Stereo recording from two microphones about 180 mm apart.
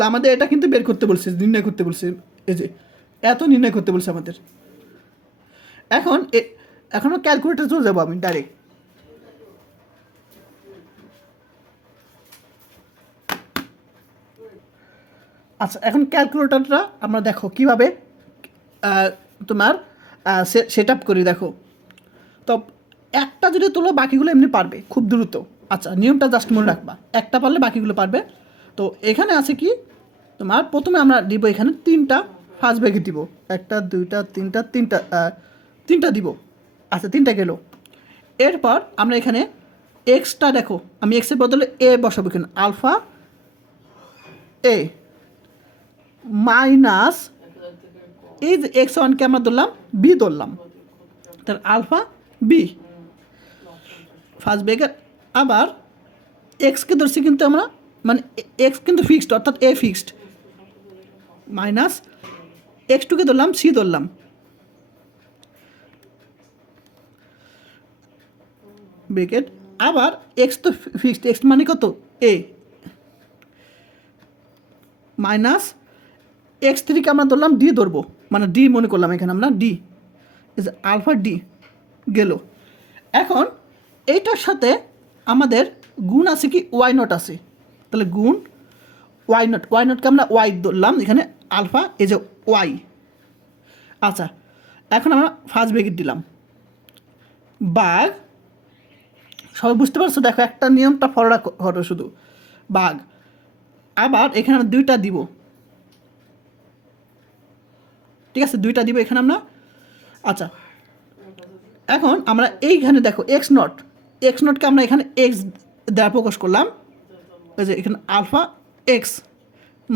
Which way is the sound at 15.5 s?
15° right (ahead or behind).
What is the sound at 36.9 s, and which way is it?
Speech, 15° right (ahead or behind).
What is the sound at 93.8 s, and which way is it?
Speech, 35° right (ahead or behind).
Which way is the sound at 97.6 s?
40° right (ahead or behind).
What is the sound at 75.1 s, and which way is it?
Speech, 45° right (ahead or behind).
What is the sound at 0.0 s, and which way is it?
Speech, 25° right (ahead or behind).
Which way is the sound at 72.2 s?
40° right (ahead or behind).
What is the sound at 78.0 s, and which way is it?
Speech, 45° right (ahead or behind).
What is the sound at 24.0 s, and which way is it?
Speech, 20° right (ahead or behind).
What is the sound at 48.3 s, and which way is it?
Speech, 35° right (ahead or behind).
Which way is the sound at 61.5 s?
45° right (ahead or behind).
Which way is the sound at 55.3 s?
40° right (ahead or behind).